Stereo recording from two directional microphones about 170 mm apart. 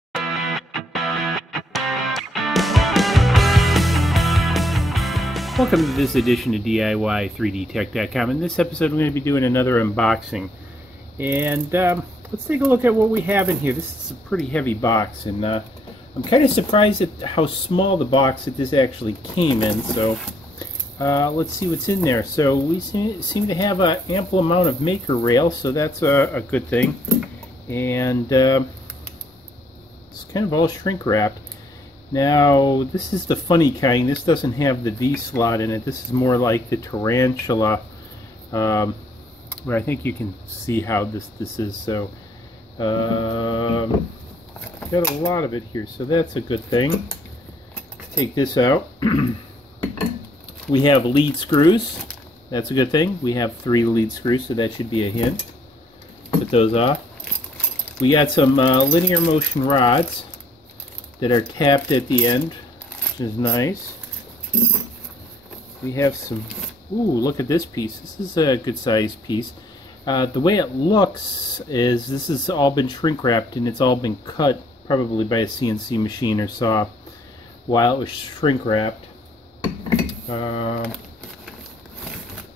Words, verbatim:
Welcome to this edition of D I Y three D tech dot com. In this episode, we're going to be doing another unboxing. And um, let's take a look at what we have in here. This is a pretty heavy box, and uh, I'm kind of surprised at how small the box that this actually came in. So uh, let's see what's in there. So we seem to have an ample amount of maker rail, so that's a, a good thing. And uh, it's kind of all shrink wrapped. Now, this is the funny kind. This doesn't have the V slot in it. This is more like the Tarantula, um, where I think you can see how this this is. So, um, got a lot of it here, so that's a good thing. Let's take this out. We have lead screws. That's a good thing. We have three lead screws, so that should be a hint. Put those off. We got some uh, linear motion rods that are tapped at the end, which is nice. We have some, ooh, look at this piece. This is a good sized piece. Uh, the way it looks is this has all been shrink wrapped and it's all been cut probably by a C N C machine or saw while it was shrink wrapped. Uh,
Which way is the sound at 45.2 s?
25° left (ahead or behind).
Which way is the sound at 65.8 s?
15° left (ahead or behind).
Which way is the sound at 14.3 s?
5° left (ahead or behind).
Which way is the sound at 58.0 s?
30° left (ahead or behind).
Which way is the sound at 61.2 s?
25° left (ahead or behind).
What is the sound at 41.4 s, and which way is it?
Speech, 20° left (ahead or behind).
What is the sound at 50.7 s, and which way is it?
Speech, 30° left (ahead or behind).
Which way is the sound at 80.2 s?
30° left (ahead or behind).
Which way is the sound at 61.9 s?
25° left (ahead or behind).